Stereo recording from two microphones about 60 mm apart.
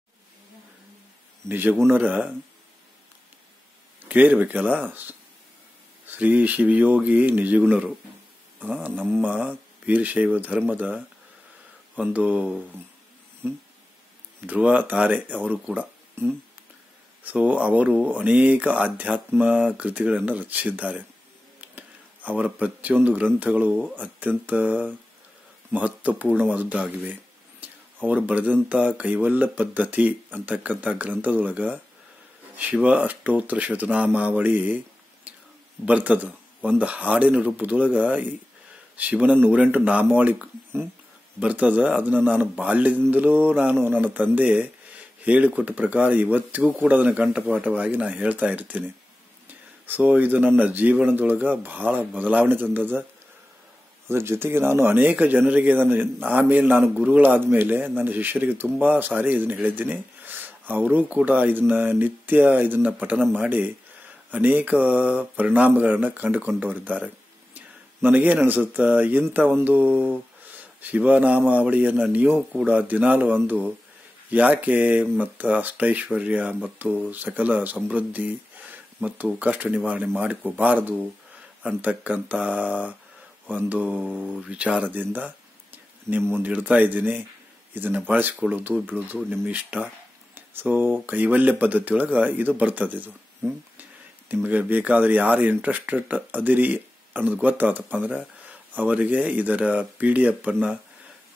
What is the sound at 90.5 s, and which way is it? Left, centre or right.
Speech, right.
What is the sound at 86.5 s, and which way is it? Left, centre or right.
Speech, right.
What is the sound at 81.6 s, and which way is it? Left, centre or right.
Speech, right.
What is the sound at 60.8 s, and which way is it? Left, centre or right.
Speech, right.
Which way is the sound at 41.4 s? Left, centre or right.
Right.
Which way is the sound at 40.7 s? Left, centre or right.
Right.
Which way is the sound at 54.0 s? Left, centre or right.
Right.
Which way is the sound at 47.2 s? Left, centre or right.
Centre.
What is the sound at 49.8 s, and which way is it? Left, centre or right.
Speech, right.